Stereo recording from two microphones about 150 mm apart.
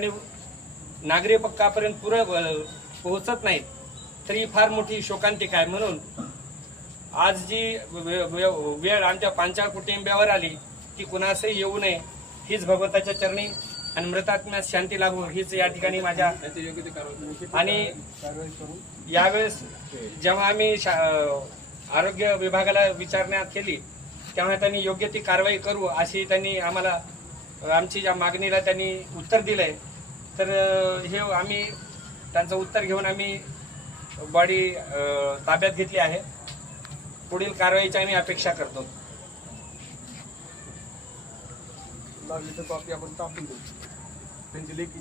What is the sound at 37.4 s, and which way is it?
Speech, 15° right (ahead or behind).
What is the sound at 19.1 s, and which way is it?
Speech, 20° right (ahead or behind).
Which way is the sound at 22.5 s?
20° right (ahead or behind).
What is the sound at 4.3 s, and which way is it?
Speech, 15° right (ahead or behind).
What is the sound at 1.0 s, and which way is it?
Speech, 15° right (ahead or behind).